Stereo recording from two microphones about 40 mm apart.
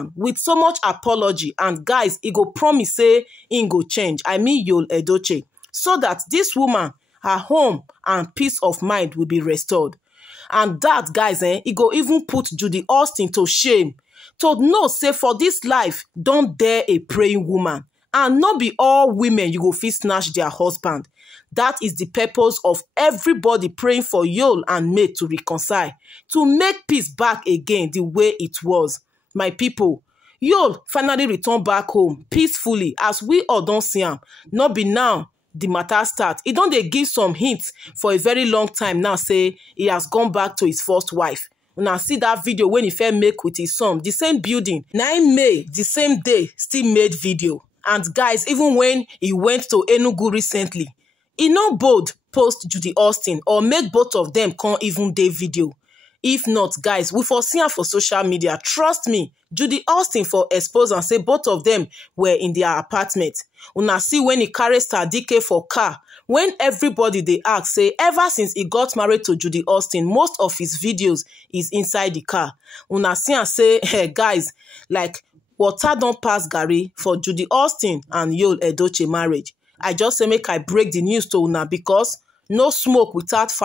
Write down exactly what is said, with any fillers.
with so much apology, and guys, he go promise say he go change. I mean Yul Edochie, so that this woman, her home and peace of mind will be restored. And that, guys, eh, he go even put Judy Austin to shame. To know, say, for this life, don't dare a praying woman. And not be all women you go fit snatch their husband. That is the purpose of everybody praying for Yul and May to reconcile, to make peace back again the way it was. My people, Yul finally returned back home peacefully, as we all don't see him. Not be now the matter start. He don't they give some hints for a very long time now, say he has gone back to his first wife. Now see that video when he first make with his son, the same building. nine May, the same day, still made video. And guys, even when he went to Enugu recently, he no bold post Judy Austin or make both of them come even day video. If not, guys, we foresee her for social media. Trust me, Judy Austin for expose and say both of them were in their apartment. Una see when he carries Star D K for car. When everybody they ask, say ever since he got married to Judy Austin, most of his videos is inside the car. Una see and say, hey, guys, like water don't pass Gary for Judy Austin and Yul Edochie marriage. I just say make I break the news to una because no smoke without fire.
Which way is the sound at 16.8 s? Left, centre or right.
Centre.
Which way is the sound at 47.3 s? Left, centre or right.
Left.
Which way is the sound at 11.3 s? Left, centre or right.
Centre.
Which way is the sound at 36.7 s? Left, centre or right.
Centre.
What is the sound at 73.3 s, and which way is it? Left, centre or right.
Speech, centre.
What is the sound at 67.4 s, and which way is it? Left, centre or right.
Speech, centre.